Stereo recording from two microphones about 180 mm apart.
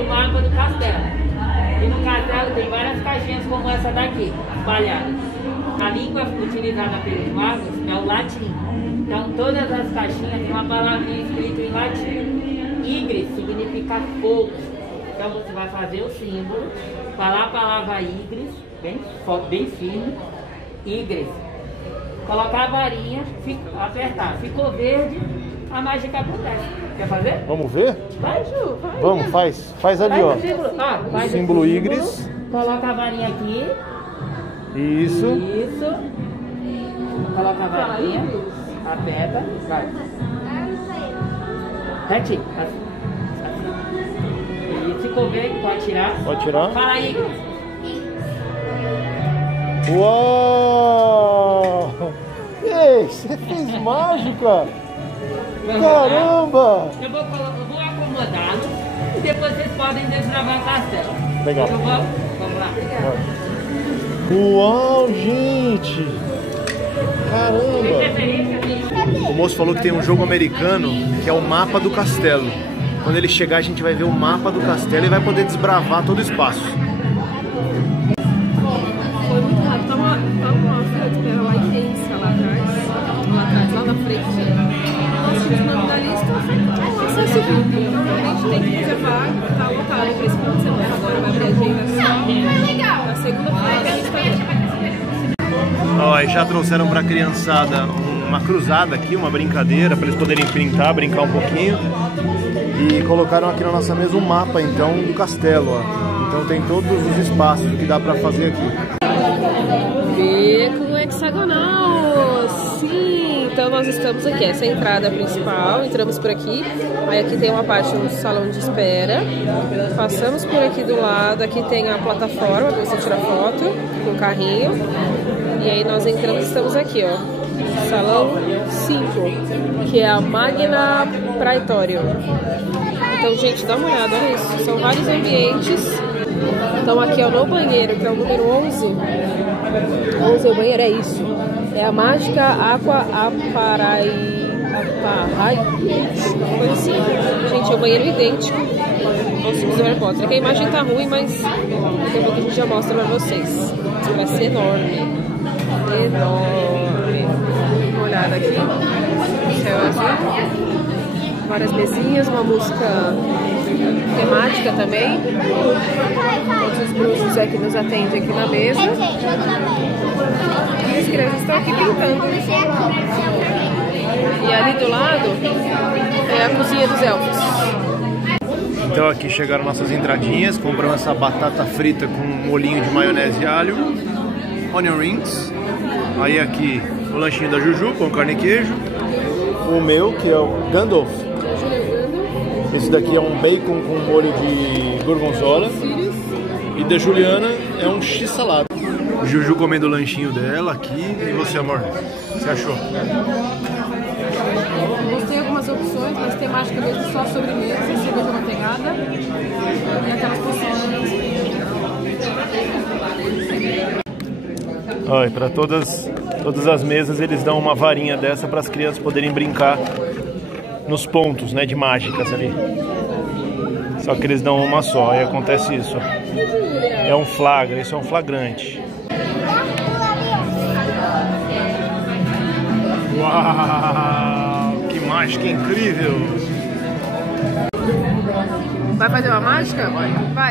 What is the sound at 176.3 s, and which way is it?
Speech, centre (ahead or behind).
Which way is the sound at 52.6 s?
25° left (ahead or behind).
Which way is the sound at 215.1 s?
10° left (ahead or behind).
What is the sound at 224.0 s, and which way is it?
Speech, 5° left (ahead or behind).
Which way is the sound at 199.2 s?
Centre (ahead or behind).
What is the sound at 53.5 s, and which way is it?
Speech, 35° left (ahead or behind).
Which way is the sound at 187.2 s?
Centre (ahead or behind).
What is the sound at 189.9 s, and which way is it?
Speech, 20° left (ahead or behind).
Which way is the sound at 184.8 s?
20° right (ahead or behind).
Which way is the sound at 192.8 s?
25° left (ahead or behind).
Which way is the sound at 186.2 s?
15° right (ahead or behind).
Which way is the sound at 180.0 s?
10° right (ahead or behind).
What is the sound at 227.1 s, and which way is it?
Speech, centre (ahead or behind).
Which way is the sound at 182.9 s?
5° right (ahead or behind).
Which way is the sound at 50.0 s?
40° left (ahead or behind).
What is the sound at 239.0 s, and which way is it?
A man's voice, 15° right (ahead or behind).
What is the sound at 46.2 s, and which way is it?
Speech, 25° left (ahead or behind).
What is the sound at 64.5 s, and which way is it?
Speech, 20° left (ahead or behind).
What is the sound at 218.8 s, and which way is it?
Speech, 5° left (ahead or behind).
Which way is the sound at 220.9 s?
5° left (ahead or behind).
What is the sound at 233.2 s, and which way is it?
A man's voice, 10° right (ahead or behind).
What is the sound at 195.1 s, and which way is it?
Speech, 25° left (ahead or behind).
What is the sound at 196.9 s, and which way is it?
A man's voice, 30° left (ahead or behind).